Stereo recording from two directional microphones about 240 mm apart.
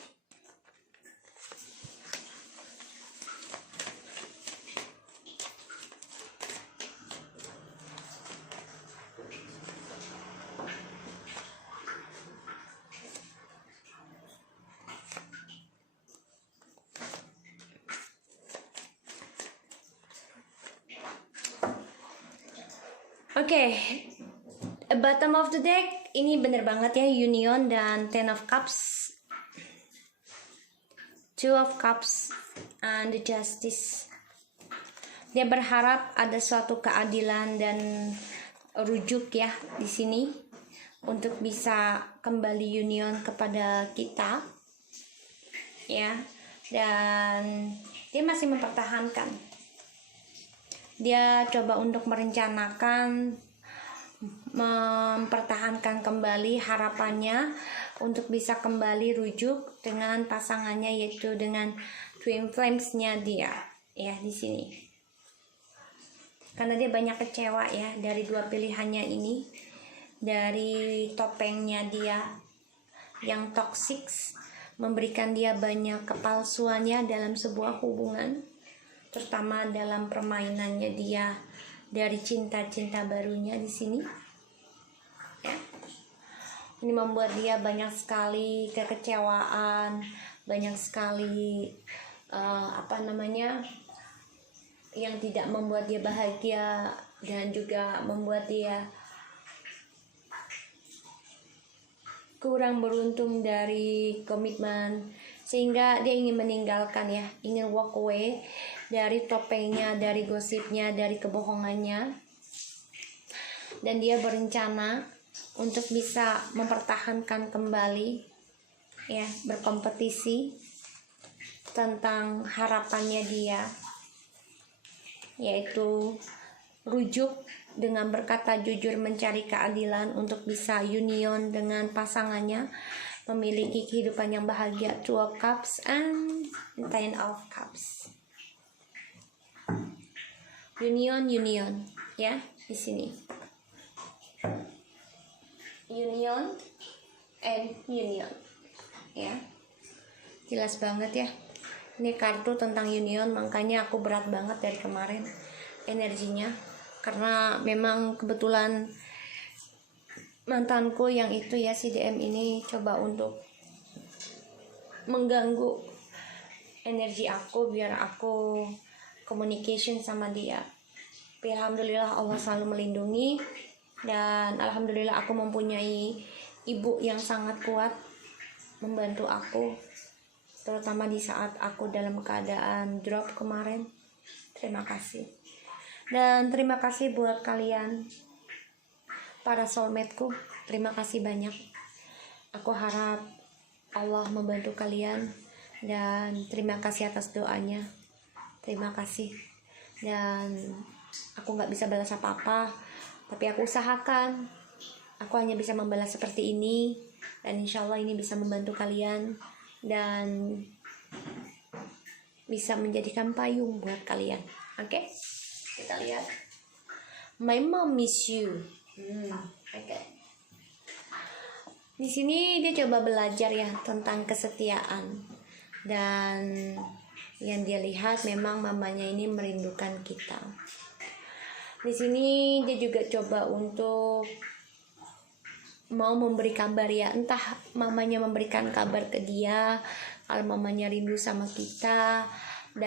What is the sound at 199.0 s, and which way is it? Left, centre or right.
A woman's voice, right.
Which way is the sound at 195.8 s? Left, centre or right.
Right.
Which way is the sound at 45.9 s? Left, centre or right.
Right.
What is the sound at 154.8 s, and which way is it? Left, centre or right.
A woman's voice, right.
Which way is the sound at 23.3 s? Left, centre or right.
Right.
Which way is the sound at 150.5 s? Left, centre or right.
Right.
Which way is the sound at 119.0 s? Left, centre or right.
Right.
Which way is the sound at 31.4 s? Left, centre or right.
Right.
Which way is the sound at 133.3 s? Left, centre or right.
Right.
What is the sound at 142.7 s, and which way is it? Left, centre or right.
Speech, right.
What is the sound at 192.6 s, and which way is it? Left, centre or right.
A woman's voice, right.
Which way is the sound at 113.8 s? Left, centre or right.
Right.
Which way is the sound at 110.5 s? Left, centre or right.
Right.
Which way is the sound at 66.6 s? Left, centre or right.
Right.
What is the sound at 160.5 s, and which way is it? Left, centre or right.
A woman's voice, right.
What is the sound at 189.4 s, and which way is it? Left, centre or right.
A woman's voice, right.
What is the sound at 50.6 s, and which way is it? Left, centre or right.
A woman's voice, right.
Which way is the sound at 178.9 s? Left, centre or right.
Right.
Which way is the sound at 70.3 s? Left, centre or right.
Right.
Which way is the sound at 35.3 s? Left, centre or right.
Right.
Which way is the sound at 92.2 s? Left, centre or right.
Right.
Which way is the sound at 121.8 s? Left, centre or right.
Right.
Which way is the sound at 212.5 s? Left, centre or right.
Right.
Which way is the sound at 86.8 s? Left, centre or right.
Right.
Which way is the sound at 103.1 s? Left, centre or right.
Right.